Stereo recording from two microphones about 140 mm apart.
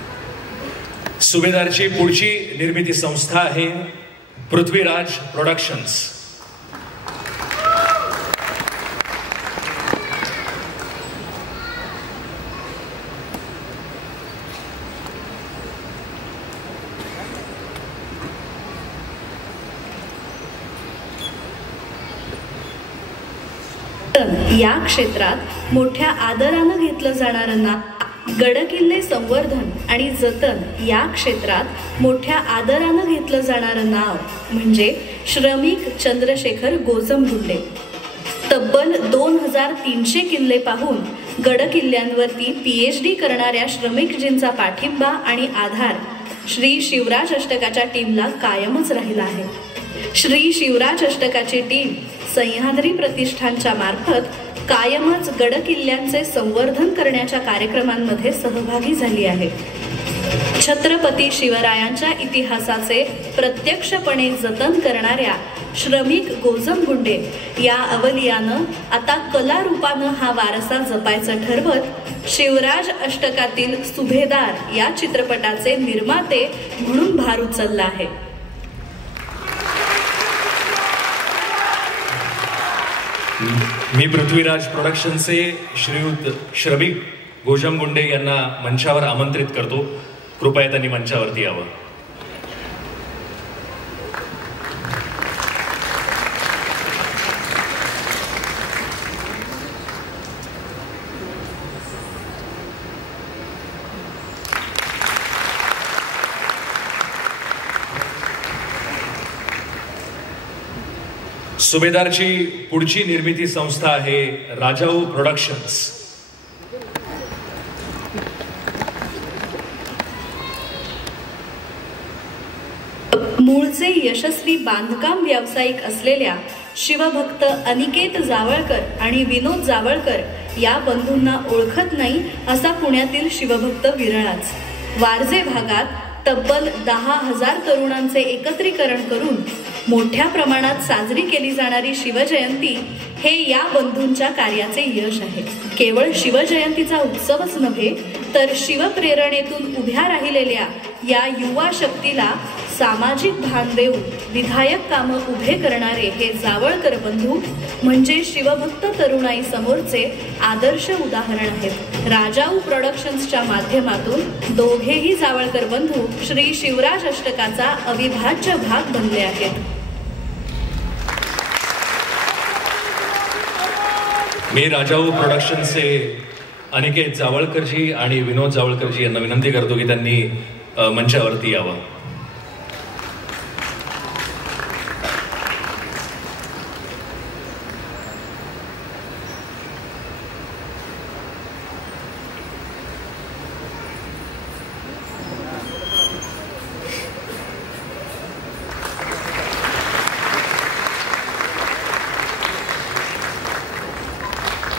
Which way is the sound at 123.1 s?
Centre (ahead or behind).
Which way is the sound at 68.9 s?
Centre (ahead or behind).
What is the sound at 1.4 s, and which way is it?
A man's voice, 10° left (ahead or behind).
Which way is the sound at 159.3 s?
Centre (ahead or behind).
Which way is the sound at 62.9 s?
Centre (ahead or behind).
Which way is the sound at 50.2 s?
Centre (ahead or behind).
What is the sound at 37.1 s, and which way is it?
A woman's voice, centre (ahead or behind).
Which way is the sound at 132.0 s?
Centre (ahead or behind).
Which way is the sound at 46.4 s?
Centre (ahead or behind).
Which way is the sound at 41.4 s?
Centre (ahead or behind).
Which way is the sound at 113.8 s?
10° left (ahead or behind).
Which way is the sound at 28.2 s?
Centre (ahead or behind).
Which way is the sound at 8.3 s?
35° right (ahead or behind).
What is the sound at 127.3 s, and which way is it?
A woman's voice, centre (ahead or behind).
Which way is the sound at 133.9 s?
Centre (ahead or behind).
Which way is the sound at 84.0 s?
10° left (ahead or behind).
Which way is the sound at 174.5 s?
5° left (ahead or behind).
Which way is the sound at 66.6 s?
Centre (ahead or behind).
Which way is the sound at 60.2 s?
Centre (ahead or behind).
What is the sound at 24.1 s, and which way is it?
A woman's voice, centre (ahead or behind).